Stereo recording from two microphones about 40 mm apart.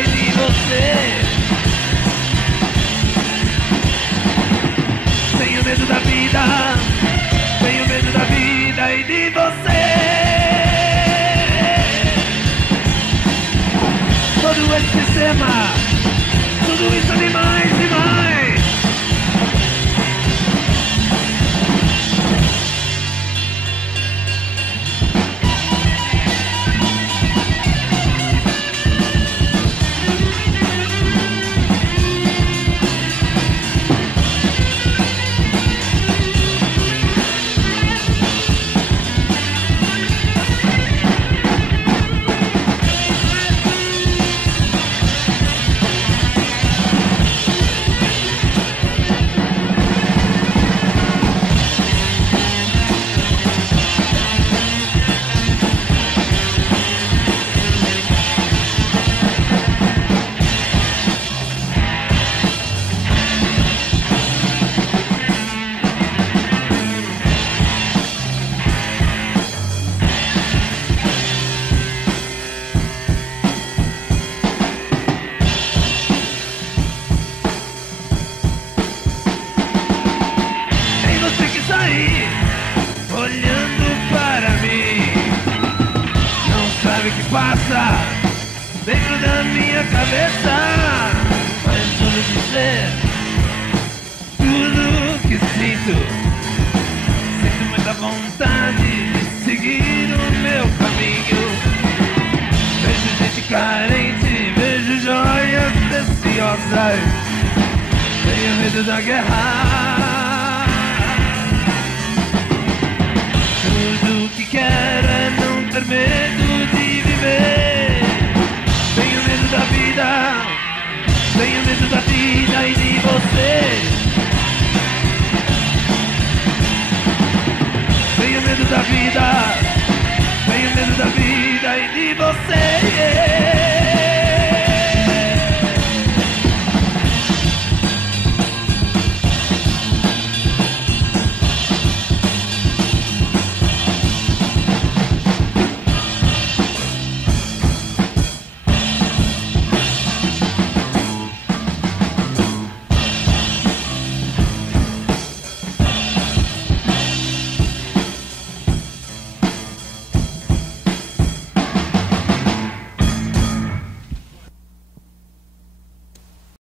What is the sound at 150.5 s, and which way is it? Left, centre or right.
Music, left.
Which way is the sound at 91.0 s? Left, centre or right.
Left.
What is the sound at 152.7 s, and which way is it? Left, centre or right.
Music, left.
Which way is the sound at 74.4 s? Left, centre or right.
Left.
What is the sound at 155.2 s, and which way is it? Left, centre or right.
Drum kit, left.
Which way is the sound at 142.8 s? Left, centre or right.
Left.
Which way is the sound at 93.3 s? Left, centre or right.
Left.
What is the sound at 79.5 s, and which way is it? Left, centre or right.
Music, left.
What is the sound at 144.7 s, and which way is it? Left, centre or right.
Drum kit, left.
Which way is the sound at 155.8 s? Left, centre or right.
Left.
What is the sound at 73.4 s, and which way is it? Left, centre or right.
Music, left.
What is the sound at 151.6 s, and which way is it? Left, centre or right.
Music, left.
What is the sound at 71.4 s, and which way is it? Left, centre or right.
Music, left.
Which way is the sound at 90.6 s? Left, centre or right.
Left.